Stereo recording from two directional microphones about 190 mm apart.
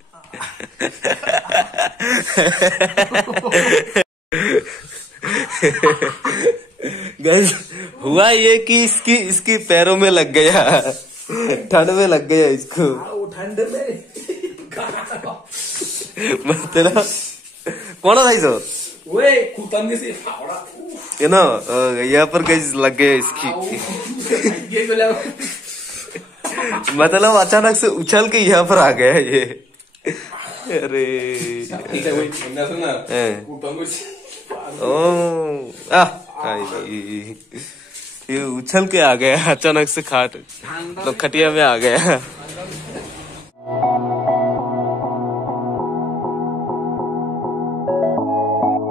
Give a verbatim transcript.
Guys हुआ ये कि इसकी इसकी पैरों में लग गया, ठंड में लग गया इसको। ठंड में मतलब कौन था इसे? ये ना यहाँ पर गाइस लग गया इसकी। मतलब अचानक से उछल के यहाँ पर आ गया ये। अरे ओ आ ये उछल के आ गया अचानक से, खाट तो खटिया में आ गया।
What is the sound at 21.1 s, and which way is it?
A man's voice, 10° right (ahead or behind).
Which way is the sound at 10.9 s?
15° left (ahead or behind).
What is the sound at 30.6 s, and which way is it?
Speech, 10° left (ahead or behind).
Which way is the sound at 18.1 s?
20° right (ahead or behind).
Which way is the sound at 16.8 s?
25° right (ahead or behind).